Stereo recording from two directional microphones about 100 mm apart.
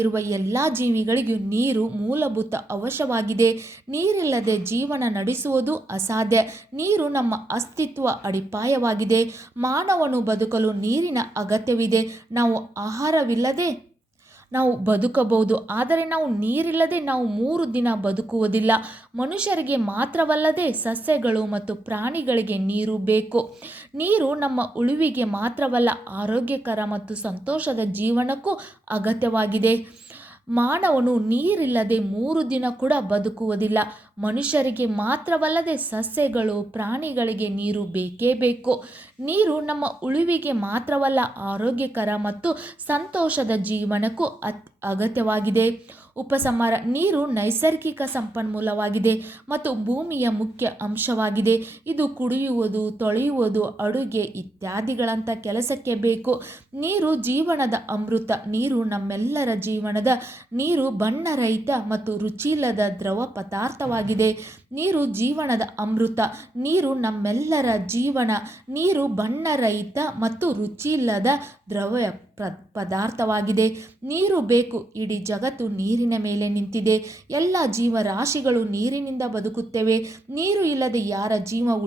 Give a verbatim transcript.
ಇರುವ ಎಲ್ಲ ಜೀವಿಗಳಿಗೂ ನೀರು ಮೂಲಭೂತ ಅವಶ್ಯವಾಗಿದೆ. ನೀರಿಲ್ಲದೆ ಜೀವನ ನಡೆಸುವುದು ಅಸಾಧ್ಯ. ನೀರು ನಮ್ಮ ಅಸ್ತಿತ್ವ ಅಡಿಪಾಯವಾಗಿದೆ. ಮಾನವನು ಬದುಕಲು ನೀರಿನ ಅಗತ್ಯವಿದೆ. ನಾವು ಆಹಾರವಿಲ್ಲದೆ ನಾವು ಬದುಕಬಹುದು, ಆದರೆ ನಾವು ನೀರಿಲ್ಲದೆ ನಾವು ಮೂರು ದಿನ ಬದುಕುವುದಿಲ್ಲ. ಮನುಷ್ಯರಿಗೆ ಮಾತ್ರವಲ್ಲದೆ ಸಸ್ಯಗಳು ಮತ್ತು ಪ್ರಾಣಿಗಳಿಗೆ ನೀರು ಬೇಕು. ನೀರು ನಮ್ಮ ಉಳಿವಿಗೆ ಮಾತ್ರವಲ್ಲ, ಆರೋಗ್ಯಕರ ಮತ್ತು ಸಂತೋಷದ ಜೀವನಕ್ಕೂ ಅಗತ್ಯವಾಗಿದೆ. ಮಾನವನು ನೀರಿಲ್ಲದೆ ಮೂರು ದಿನ ಕೂಡ ಬದುಕುವುದಿಲ್ಲ. ಮನುಷ್ಯರಿಗೆ ಮಾತ್ರವಲ್ಲದೆ ಸಸ್ಯಗಳು ಪ್ರಾಣಿಗಳಿಗೆ ನೀರು ಬೇಕೇ ಬೇಕು. ನೀರು ನಮ್ಮ ಉಳಿವಿಗೆ ಮಾತ್ರವಲ್ಲ, ಆರೋಗ್ಯಕರ ಮತ್ತು ಸಂತೋಷದ ಜೀವನಕ್ಕೂ ಅತ್ ಅಗತ್ಯವಾಗಿದೆ. ಉಪಸಂಹಾರ: ನೀರು ನೈಸರ್ಗಿಕ ಸಂಪನ್ಮೂಲವಾಗಿದೆ ಮತ್ತು ಭೂಮಿಯ ಮುಖ್ಯ ಅಂಶವಾಗಿದೆ. ಇದು ಕುಡಿಯುವುದು, ತೊಳೆಯುವುದು, ಅಡುಗೆ ಇತ್ಯಾದಿಗಳಂಥ ಕೆಲಸಕ್ಕೆ ಬೇಕು. ನೀರು ಜೀವನದ ಅಮೃತ. ನೀರು ನಮ್ಮೆಲ್ಲರ ಜೀವನದ ನೀರು ಬಣ್ಣರಹಿತ ಮತ್ತು ರುಚಿಯಿಲ್ಲದ ದ್ರವ ಪದಾರ್ಥವಾಗಿದೆ. ನೀರು ಜೀವನದ ಅಮೃತ. ನೀರು ನಮ್ಮೆಲ್ಲರ ಜೀವನ ನೀರು ಬಣ್ಣರಹಿತ ಮತ್ತು ರುಚಿಯಿಲ್ಲದ ದ್ರವ ಪದಾರ್ಥವಾಗಿದೆ. ನೀರು ಬೇಕು. ಇಡೀ ಜಗತ್ತು ನೀರಿನ ಮೇಲೆ ನಿಂತಿದೆ. ಎಲ್ಲ ಜೀವರಾಶಿಗಳು ನೀರಿನಿಂದ ಬದುಕುತ್ತವೆ. ನೀರು ಇಲ್ಲದೆ ಯಾರ ಜೀವ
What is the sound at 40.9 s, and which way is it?
A woman's voice, 20° right (ahead or behind).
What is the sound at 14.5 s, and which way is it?
Speech, 20° right (ahead or behind).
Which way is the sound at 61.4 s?
25° right (ahead or behind).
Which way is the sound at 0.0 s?
25° right (ahead or behind).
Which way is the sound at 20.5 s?
15° right (ahead or behind).